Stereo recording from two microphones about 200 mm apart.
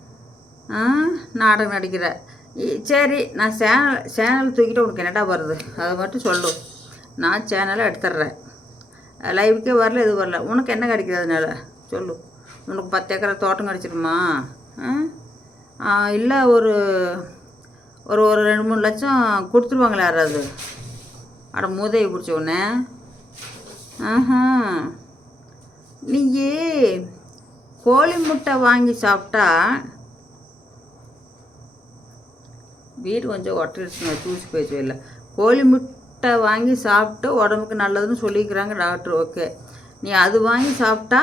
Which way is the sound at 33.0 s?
5° left (ahead or behind).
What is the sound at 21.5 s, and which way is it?
Speech, centre (ahead or behind).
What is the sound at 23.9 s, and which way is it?
Speech, centre (ahead or behind).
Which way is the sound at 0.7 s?
Centre (ahead or behind).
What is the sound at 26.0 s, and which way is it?
Speech, centre (ahead or behind).